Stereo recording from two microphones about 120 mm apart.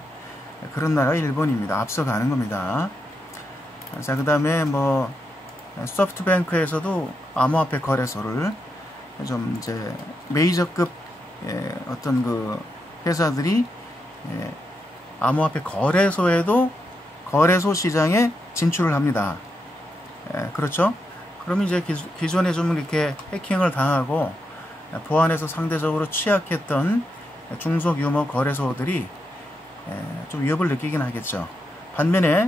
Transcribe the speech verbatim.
그런 나라가 일본입니다. 앞서가는 겁니다. 자, 그 다음에 뭐 소프트뱅크에서도 암호화폐 거래소를 좀 이제 메이저급 예, 어떤 그 회사들이 예, 암호화폐 거래소에도 거래소 시장에 진출을 합니다. 예, 그렇죠? 그럼 이제 기, 기존에 좀 이렇게 해킹을 당하고 보안에서 상대적으로 취약했던 중소규모 거래소들이 예, 좀 위협을 느끼긴 하겠죠. 반면에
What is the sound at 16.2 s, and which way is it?
Speech, 15° left (ahead or behind).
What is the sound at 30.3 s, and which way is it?
Speech, 20° left (ahead or behind).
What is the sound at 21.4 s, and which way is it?
Speech, 10° left (ahead or behind).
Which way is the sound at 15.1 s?
10° left (ahead or behind).